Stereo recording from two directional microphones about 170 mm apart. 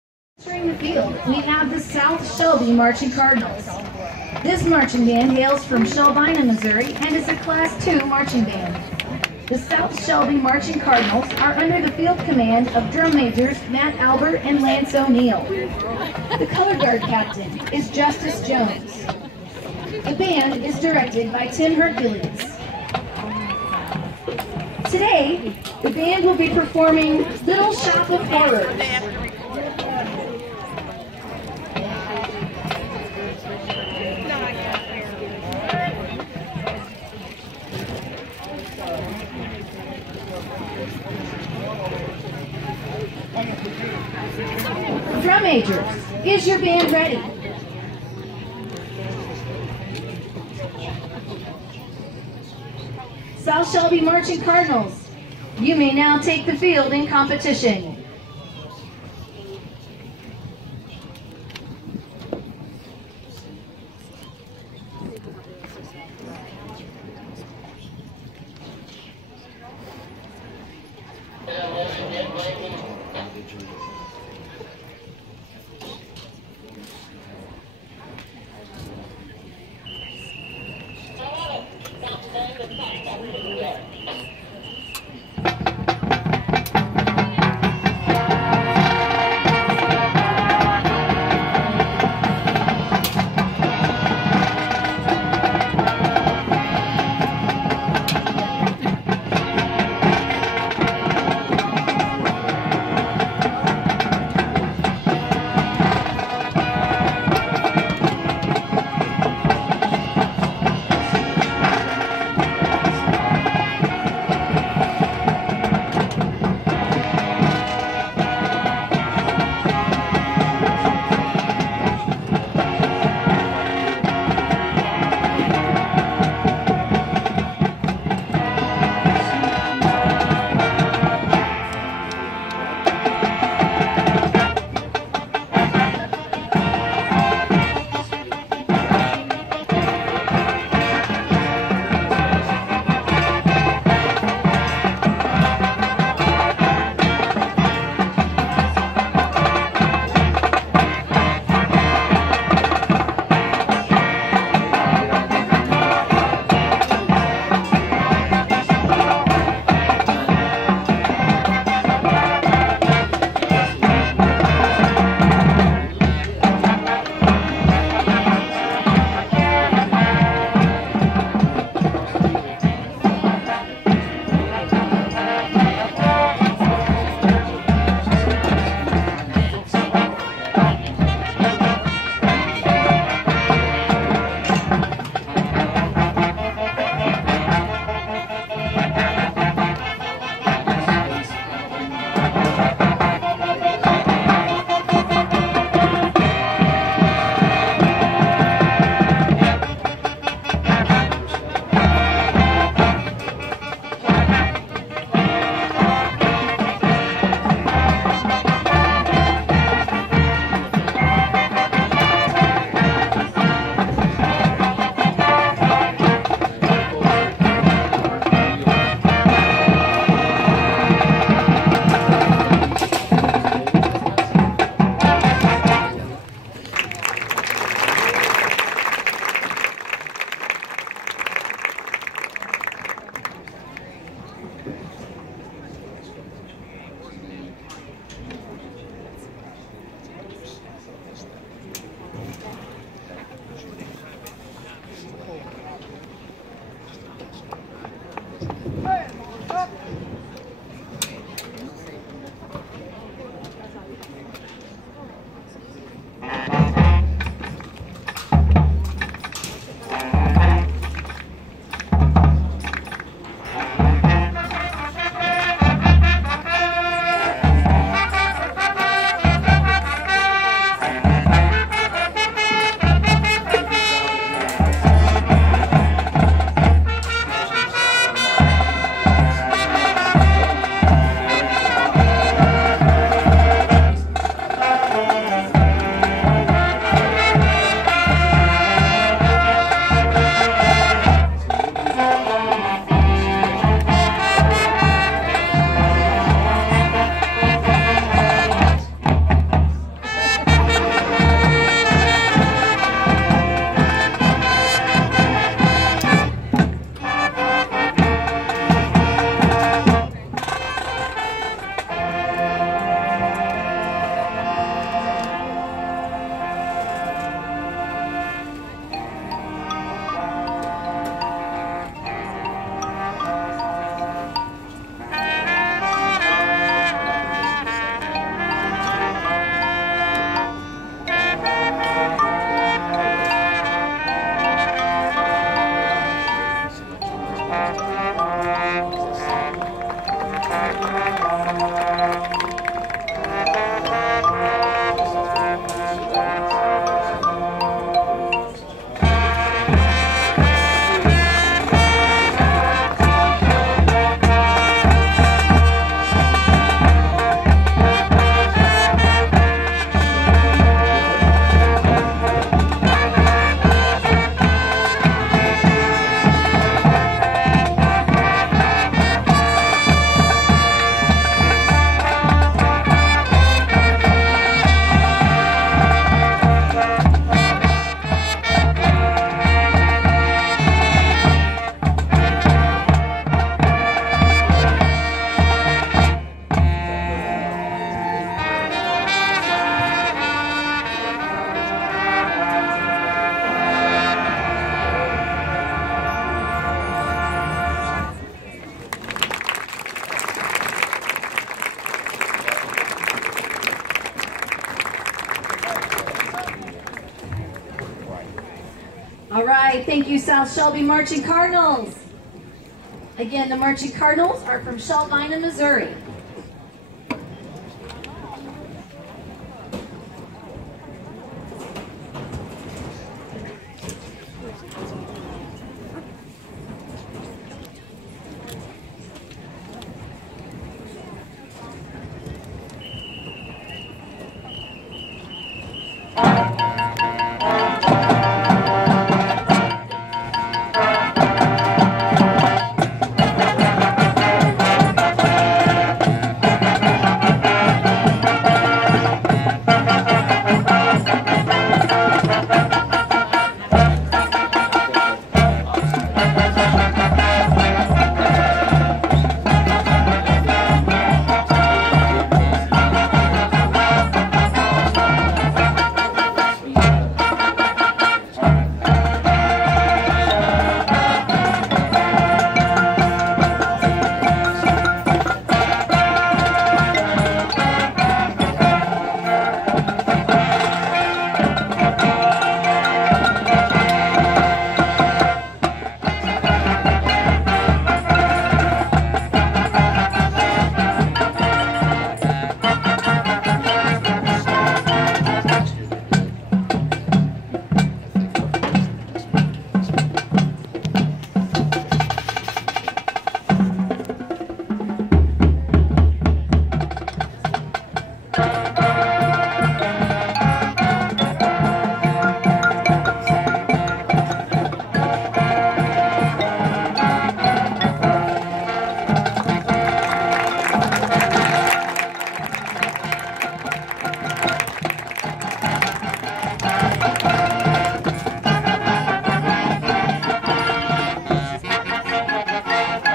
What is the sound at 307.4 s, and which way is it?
Music, 5° right (ahead or behind).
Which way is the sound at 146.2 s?
10° right (ahead or behind).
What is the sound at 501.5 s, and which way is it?
Music, 5° left (ahead or behind).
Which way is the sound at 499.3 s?
Centre (ahead or behind).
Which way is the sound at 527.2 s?
5° left (ahead or behind).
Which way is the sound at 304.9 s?
15° right (ahead or behind).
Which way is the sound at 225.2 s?
Centre (ahead or behind).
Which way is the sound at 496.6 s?
Centre (ahead or behind).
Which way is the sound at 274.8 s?
5° right (ahead or behind).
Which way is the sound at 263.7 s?
10° left (ahead or behind).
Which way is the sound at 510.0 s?
Centre (ahead or behind).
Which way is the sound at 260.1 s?
Centre (ahead or behind).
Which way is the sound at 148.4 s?
5° left (ahead or behind).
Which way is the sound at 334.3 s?
15° right (ahead or behind).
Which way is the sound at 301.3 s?
Centre (ahead or behind).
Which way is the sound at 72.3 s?
40° right (ahead or behind).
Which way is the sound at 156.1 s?
5° left (ahead or behind).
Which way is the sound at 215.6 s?
Centre (ahead or behind).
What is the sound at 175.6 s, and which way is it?
Music, 5° left (ahead or behind).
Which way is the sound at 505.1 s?
10° left (ahead or behind).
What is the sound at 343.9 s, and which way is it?
Music, 5° left (ahead or behind).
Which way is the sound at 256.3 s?
5° left (ahead or behind).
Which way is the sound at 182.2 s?
5° right (ahead or behind).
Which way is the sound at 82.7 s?
40° right (ahead or behind).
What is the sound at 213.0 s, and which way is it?
Music, centre (ahead or behind).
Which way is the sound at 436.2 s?
5° right (ahead or behind).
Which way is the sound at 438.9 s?
Centre (ahead or behind).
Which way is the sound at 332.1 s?
10° right (ahead or behind).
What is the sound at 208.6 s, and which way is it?
Music, 5° right (ahead or behind).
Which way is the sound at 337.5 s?
10° left (ahead or behind).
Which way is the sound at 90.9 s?
10° right (ahead or behind).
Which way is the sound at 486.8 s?
5° left (ahead or behind).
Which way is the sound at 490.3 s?
Centre (ahead or behind).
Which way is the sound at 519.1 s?
Centre (ahead or behind).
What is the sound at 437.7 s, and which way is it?
Music, 15° right (ahead or behind).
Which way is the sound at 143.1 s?
Centre (ahead or behind).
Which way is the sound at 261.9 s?
10° left (ahead or behind).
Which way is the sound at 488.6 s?
10° right (ahead or behind).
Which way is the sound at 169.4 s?
10° right (ahead or behind).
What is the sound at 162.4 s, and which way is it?
Music, 5° left (ahead or behind).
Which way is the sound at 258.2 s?
10° left (ahead or behind).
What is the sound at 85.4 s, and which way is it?
Music, centre (ahead or behind).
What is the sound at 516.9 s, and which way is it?
Music, 5° left (ahead or behind).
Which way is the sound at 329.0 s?
5° right (ahead or behind).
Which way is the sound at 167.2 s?
5° left (ahead or behind).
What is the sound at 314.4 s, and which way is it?
Music, 5° right (ahead or behind).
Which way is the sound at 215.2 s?
10° right (ahead or behind).